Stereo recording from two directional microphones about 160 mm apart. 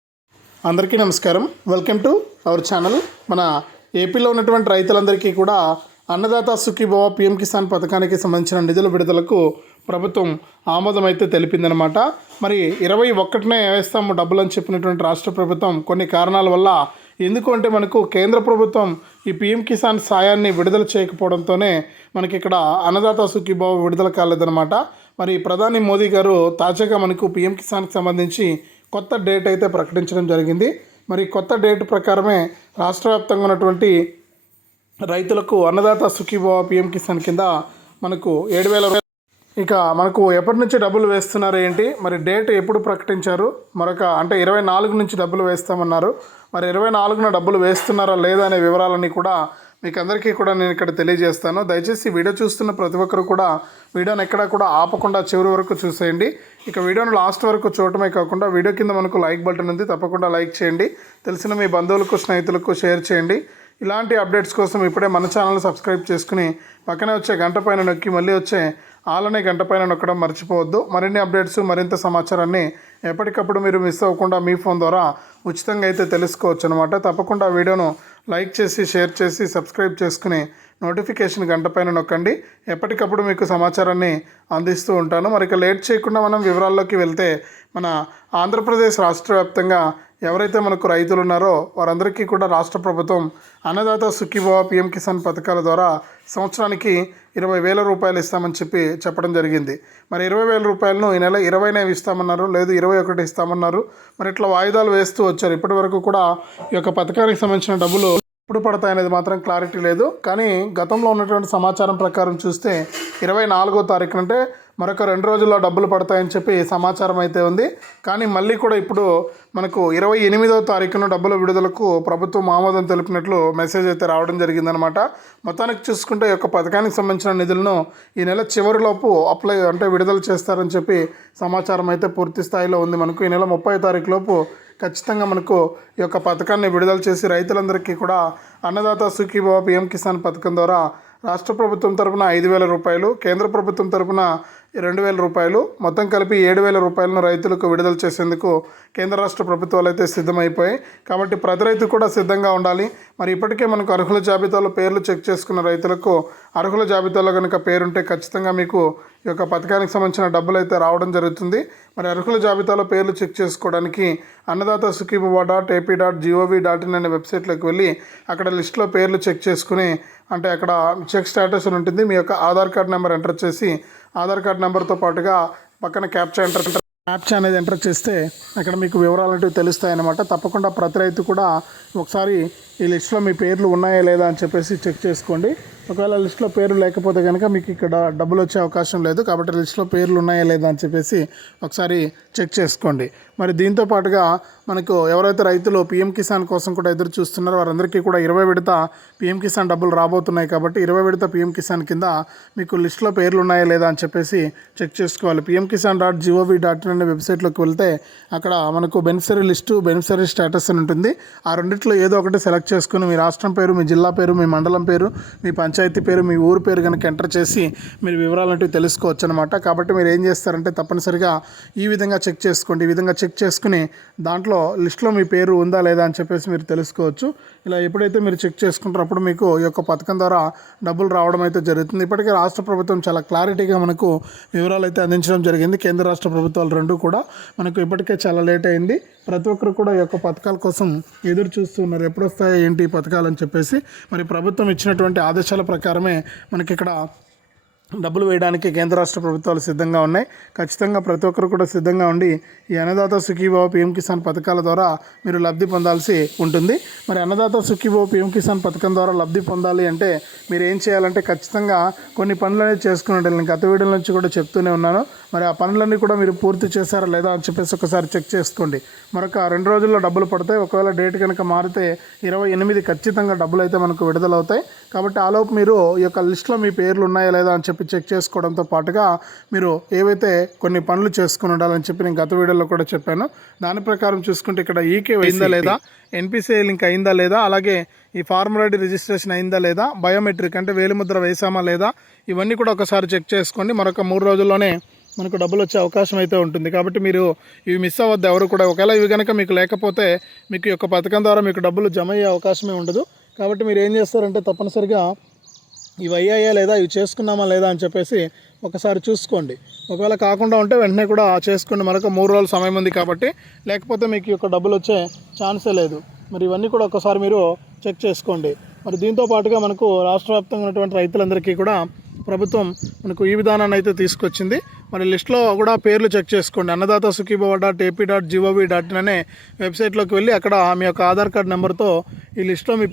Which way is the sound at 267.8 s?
10° right (ahead or behind).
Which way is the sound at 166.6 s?
25° left (ahead or behind).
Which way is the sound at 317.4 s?
15° right (ahead or behind).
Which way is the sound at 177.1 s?
40° right (ahead or behind).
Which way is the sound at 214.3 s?
15° right (ahead or behind).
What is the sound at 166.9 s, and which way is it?
Speech, 10° left (ahead or behind).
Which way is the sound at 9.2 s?
10° right (ahead or behind).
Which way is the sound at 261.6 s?
25° right (ahead or behind).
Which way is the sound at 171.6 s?
10° left (ahead or behind).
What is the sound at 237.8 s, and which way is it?
Speech, 55° right (ahead or behind).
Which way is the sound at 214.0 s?
30° right (ahead or behind).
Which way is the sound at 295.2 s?
15° right (ahead or behind).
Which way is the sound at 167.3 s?
25° left (ahead or behind).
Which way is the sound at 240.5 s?
90° right.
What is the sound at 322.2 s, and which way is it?
Speech, 20° right (ahead or behind).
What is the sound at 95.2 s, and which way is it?
Speech, 20° left (ahead or behind).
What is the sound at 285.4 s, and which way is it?
Speech, 5° left (ahead or behind).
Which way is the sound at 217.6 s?
45° right (ahead or behind).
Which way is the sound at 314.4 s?
35° right (ahead or behind).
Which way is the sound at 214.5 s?
30° right (ahead or behind).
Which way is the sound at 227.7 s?
40° right (ahead or behind).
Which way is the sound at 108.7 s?
20° left (ahead or behind).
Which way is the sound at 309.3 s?
30° right (ahead or behind).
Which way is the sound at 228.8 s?
20° right (ahead or behind).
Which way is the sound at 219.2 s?
10° right (ahead or behind).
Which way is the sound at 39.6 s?
30° left (ahead or behind).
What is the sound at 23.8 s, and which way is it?
Speech, 15° right (ahead or behind).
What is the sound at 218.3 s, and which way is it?
Speech, 35° right (ahead or behind).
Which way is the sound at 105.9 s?
Centre (ahead or behind).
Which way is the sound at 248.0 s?
30° right (ahead or behind).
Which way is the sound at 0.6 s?
20° right (ahead or behind).